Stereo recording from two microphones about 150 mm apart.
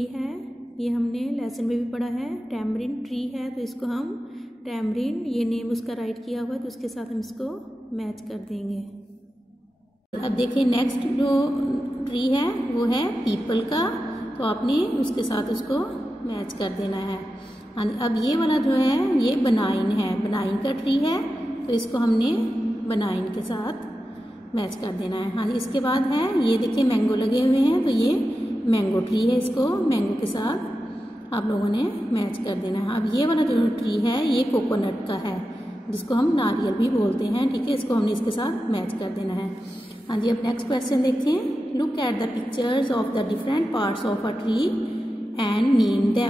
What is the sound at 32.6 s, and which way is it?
A woman's voice, 35° left (ahead or behind).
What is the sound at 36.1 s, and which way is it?
A woman's voice, 30° left (ahead or behind).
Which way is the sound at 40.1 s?
30° left (ahead or behind).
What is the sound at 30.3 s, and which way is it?
A woman's voice, 30° left (ahead or behind).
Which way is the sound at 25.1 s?
35° left (ahead or behind).